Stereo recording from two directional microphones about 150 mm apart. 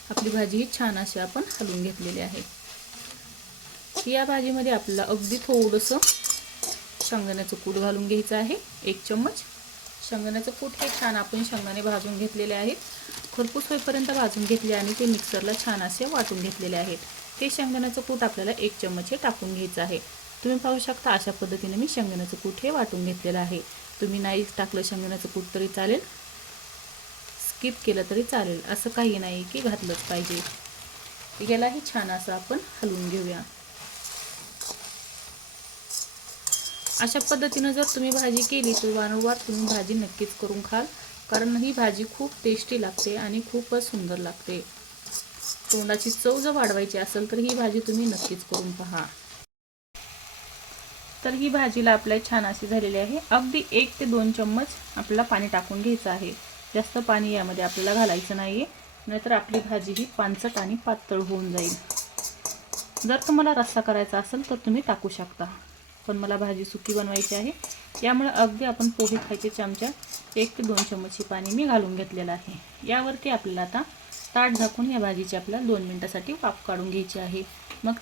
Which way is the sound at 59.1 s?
50° right (ahead or behind).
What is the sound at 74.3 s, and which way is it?
Speech, 65° right (ahead or behind).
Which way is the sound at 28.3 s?
75° right (ahead or behind).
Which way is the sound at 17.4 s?
70° right (ahead or behind).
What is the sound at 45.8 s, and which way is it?
Speech, 90° right.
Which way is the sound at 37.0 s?
90° right.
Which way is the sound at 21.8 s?
70° right (ahead or behind).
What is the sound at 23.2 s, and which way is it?
Speech, 65° right (ahead or behind).